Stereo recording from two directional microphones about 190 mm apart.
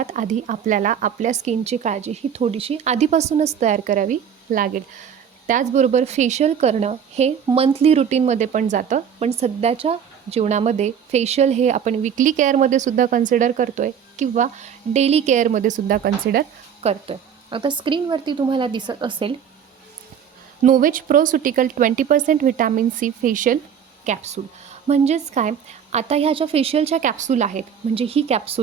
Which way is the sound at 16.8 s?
30° right (ahead or behind).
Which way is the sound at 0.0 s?
40° right (ahead or behind).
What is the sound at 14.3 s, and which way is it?
A woman's voice, 40° right (ahead or behind).